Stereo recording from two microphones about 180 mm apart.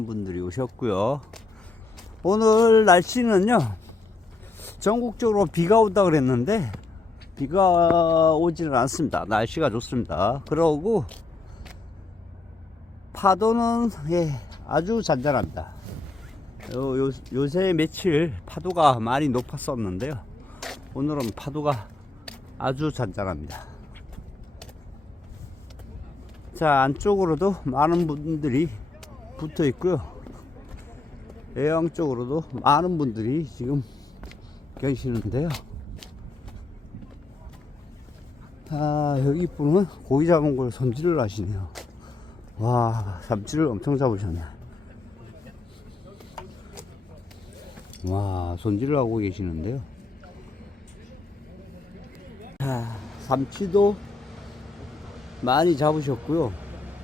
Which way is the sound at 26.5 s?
10° left (ahead or behind).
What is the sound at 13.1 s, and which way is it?
Speech, 15° left (ahead or behind).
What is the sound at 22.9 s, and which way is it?
Speech, 15° left (ahead or behind).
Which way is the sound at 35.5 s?
Centre (ahead or behind).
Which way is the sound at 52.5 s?
15° left (ahead or behind).